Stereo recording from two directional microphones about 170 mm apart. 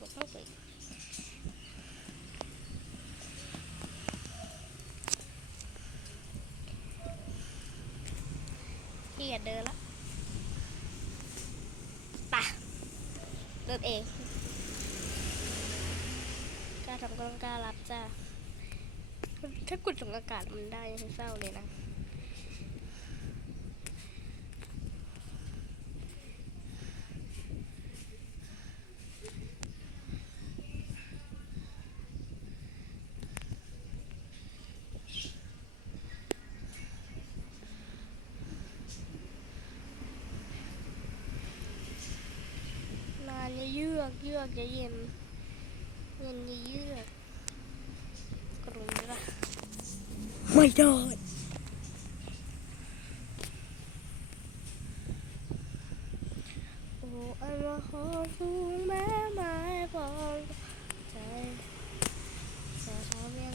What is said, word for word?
Попробуй.ขี้เดินแล้วป่ะเดินเองการทำก็ต้องกล้ารับจ้าถ้ากดจุดอากาศมันได้ยังเศร้าเลยนะเยือกเยือกจะเย็นเย็นเยือกกระดุมได้ปะไม่ได้โอ้อันว่าหอมสูงแม้ไม้กองใจแต่เขาเรียก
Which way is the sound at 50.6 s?
60° left (ahead or behind).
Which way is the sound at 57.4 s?
15° right (ahead or behind).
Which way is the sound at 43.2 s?
15° right (ahead or behind).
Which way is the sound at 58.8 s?
10° right (ahead or behind).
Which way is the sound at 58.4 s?
20° right (ahead or behind).